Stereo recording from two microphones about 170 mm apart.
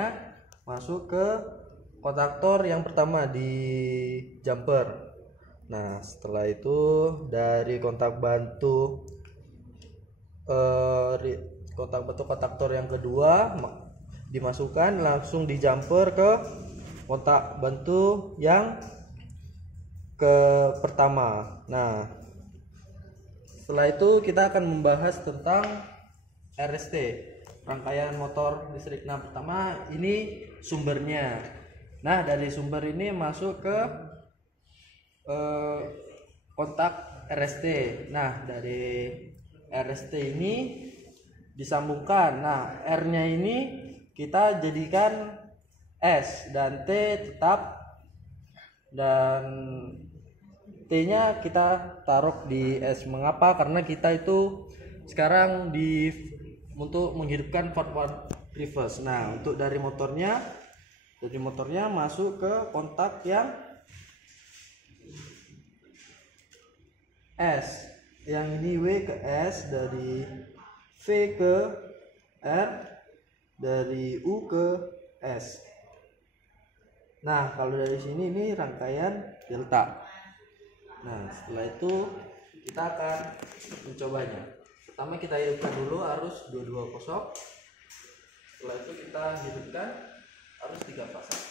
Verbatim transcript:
masuk ke kontaktor yang pertama di jumper. Nah setelah itu dari kontak bantu eh, kontak bantu kontaktor yang kedua dimasukkan langsung di jumper ke kontak bantu yang ke pertama. Nah setelah itu kita akan membahas tentang R S T, rangkaian motor listrik. Nah pertama ini sumbernya. Nah dari sumber ini masuk ke eh, kontak R S T. Nah dari R S T ini disambungkan. Nah R nya ini kita jadikan S dan T tetap, dan T nya kita taruh di S. Mengapa? Karena kita itu sekarang di untuk menghidupkan forward reverse. Nah untuk dari motornya dari motornya masuk ke kontak yang S, yang ini W ke S, dari V ke R, dari U ke S. Nah kalau dari sini ini rangkaian delta. Nah setelah itu kita akan mencobanya. Pertama kita hidupkan dulu arus dua ratus dua puluh. Setelah itu kita hidupkan arus tiga fase.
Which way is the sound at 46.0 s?
40° right (ahead or behind).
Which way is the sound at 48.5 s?
35° right (ahead or behind).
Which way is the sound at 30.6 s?
50° right (ahead or behind).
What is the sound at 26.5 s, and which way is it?
A man's voice, 40° right (ahead or behind).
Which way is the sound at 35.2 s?
40° right (ahead or behind).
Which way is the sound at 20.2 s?
55° right (ahead or behind).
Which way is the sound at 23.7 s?
80° right.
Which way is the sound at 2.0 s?
55° right (ahead or behind).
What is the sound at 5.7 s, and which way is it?
Mantra, 65° right (ahead or behind).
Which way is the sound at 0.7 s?
40° right (ahead or behind).